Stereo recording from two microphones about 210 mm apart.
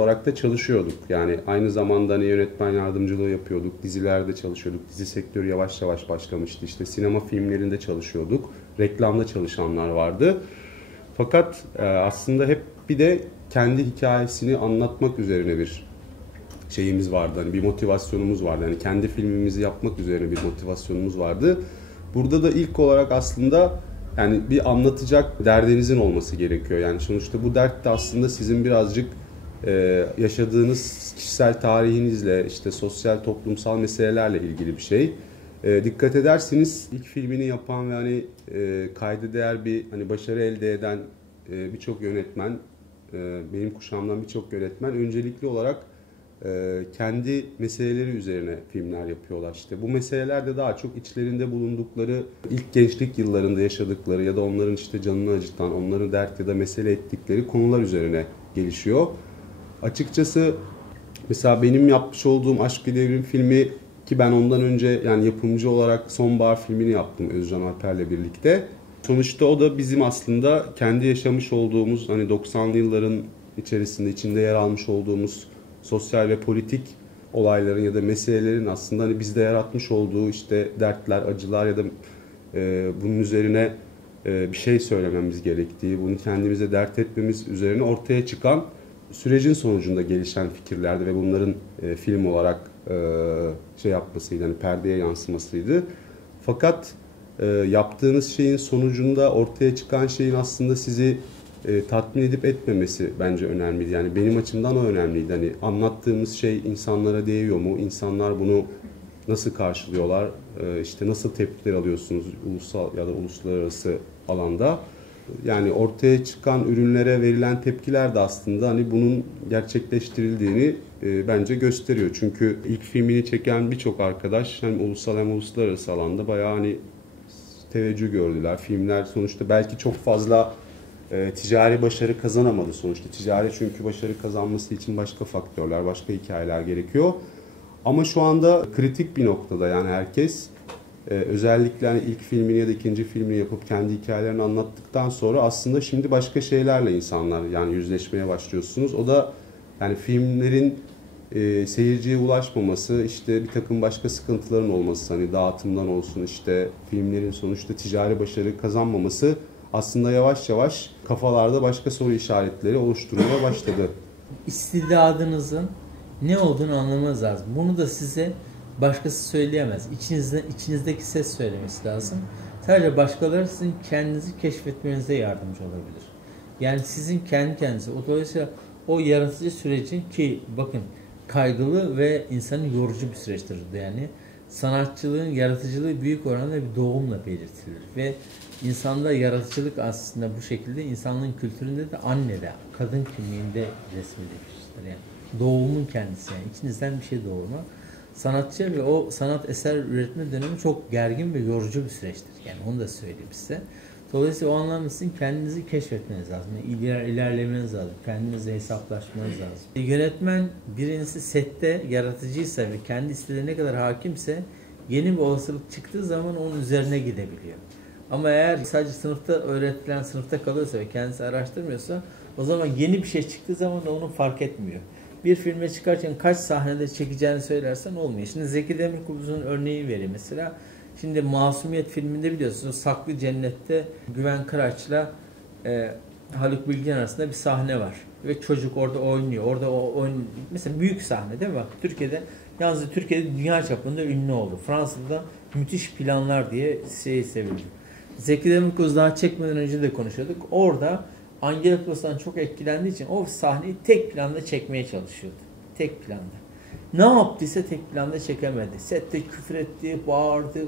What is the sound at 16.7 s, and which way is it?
Speech, 45° left (ahead or behind).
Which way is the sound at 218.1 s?
50° right (ahead or behind).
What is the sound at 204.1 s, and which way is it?
Speech, 50° right (ahead or behind).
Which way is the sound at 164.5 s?
50° right (ahead or behind).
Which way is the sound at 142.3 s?
40° left (ahead or behind).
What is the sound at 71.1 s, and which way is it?
Speech, 45° left (ahead or behind).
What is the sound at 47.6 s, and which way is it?
Speech, 45° left (ahead or behind).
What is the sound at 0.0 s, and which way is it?
Speech, 45° left (ahead or behind).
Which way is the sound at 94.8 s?
45° left (ahead or behind).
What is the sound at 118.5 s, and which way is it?
Speech, 45° left (ahead or behind).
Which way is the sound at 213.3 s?
50° right (ahead or behind).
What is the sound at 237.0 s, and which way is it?
Speech, 50° right (ahead or behind).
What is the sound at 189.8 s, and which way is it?
Speech, 50° right (ahead or behind).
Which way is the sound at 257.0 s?
45° right (ahead or behind).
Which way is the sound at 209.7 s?
50° right (ahead or behind).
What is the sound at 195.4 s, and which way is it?
Speech, 55° right (ahead or behind).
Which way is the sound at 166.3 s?
50° right (ahead or behind).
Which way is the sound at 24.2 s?
45° left (ahead or behind).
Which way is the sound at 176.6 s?
50° right (ahead or behind).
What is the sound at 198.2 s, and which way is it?
Speech, 50° right (ahead or behind).